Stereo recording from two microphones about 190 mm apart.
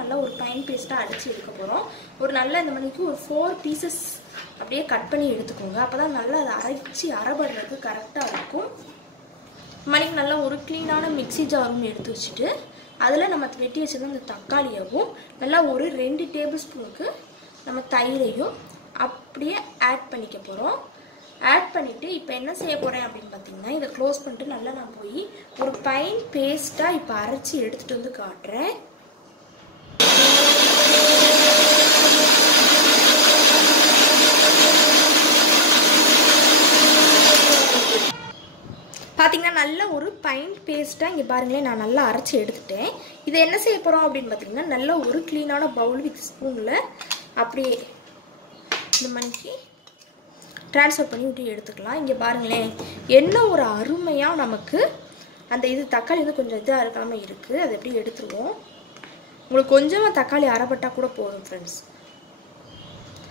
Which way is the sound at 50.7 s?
55° left (ahead or behind).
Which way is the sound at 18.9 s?
60° left (ahead or behind).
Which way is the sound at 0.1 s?
60° left (ahead or behind).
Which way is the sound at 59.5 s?
55° left (ahead or behind).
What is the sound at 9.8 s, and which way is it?
A woman's voice, 60° left (ahead or behind).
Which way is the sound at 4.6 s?
60° left (ahead or behind).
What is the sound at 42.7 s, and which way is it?
A woman's voice, 55° left (ahead or behind).